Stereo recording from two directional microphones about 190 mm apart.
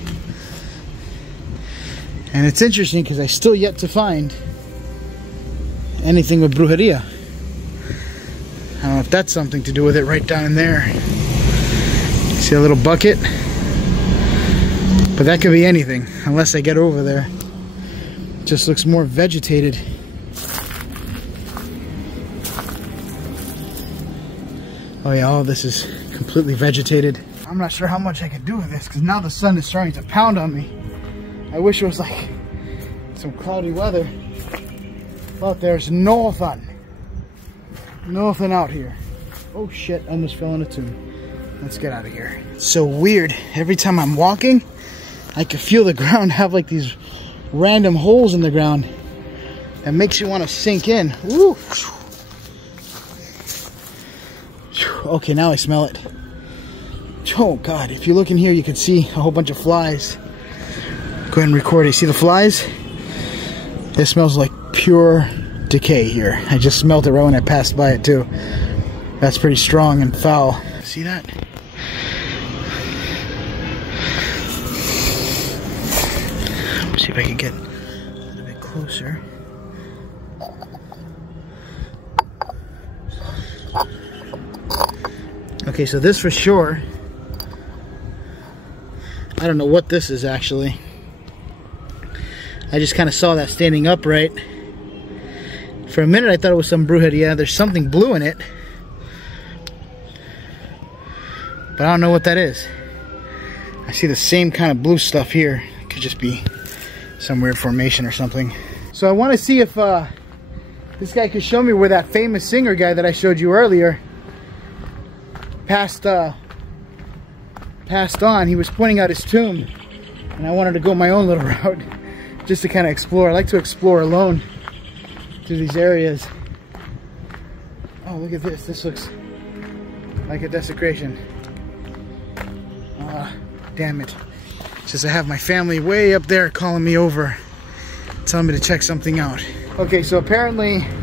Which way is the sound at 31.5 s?
20° right (ahead or behind).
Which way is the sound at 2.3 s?
15° right (ahead or behind).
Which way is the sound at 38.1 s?
10° right (ahead or behind).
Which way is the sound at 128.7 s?
25° right (ahead or behind).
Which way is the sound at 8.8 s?
10° right (ahead or behind).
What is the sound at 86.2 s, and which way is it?
Speech, 10° left (ahead or behind).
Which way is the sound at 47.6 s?
30° right (ahead or behind).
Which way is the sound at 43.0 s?
15° right (ahead or behind).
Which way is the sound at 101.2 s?
Centre (ahead or behind).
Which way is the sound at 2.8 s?
30° right (ahead or behind).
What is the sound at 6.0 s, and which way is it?
Speech, 35° right (ahead or behind).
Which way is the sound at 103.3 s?
10° right (ahead or behind).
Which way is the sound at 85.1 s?
Centre (ahead or behind).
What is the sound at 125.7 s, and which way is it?
Speech, 20° right (ahead or behind).